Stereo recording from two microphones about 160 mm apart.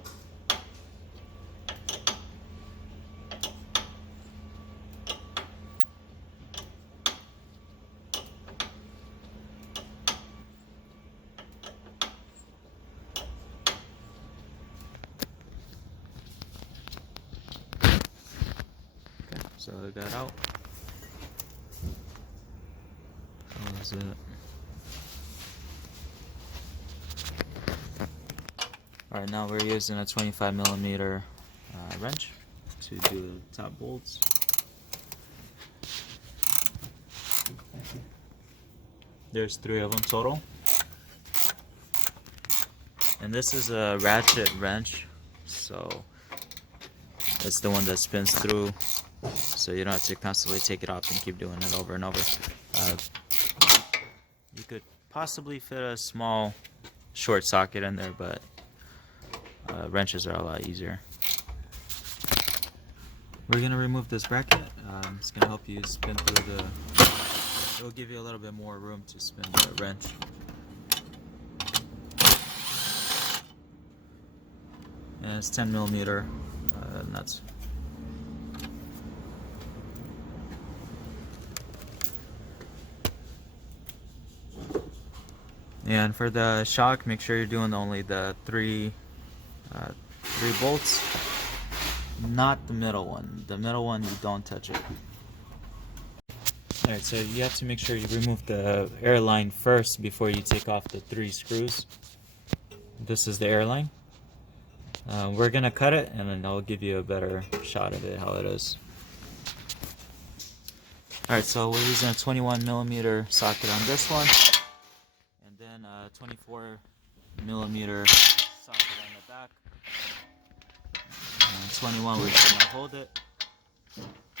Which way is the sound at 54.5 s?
Centre (ahead or behind).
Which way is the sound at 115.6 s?
20° right (ahead or behind).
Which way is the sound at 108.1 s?
30° left (ahead or behind).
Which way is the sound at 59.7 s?
10° left (ahead or behind).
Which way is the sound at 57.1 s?
5° left (ahead or behind).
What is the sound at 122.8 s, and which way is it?
Speech, 35° right (ahead or behind).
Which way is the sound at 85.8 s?
15° left (ahead or behind).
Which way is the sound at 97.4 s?
55° left (ahead or behind).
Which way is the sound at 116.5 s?
30° right (ahead or behind).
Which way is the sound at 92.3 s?
30° left (ahead or behind).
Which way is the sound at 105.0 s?
45° left (ahead or behind).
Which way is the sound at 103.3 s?
45° left (ahead or behind).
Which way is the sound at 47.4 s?
5° left (ahead or behind).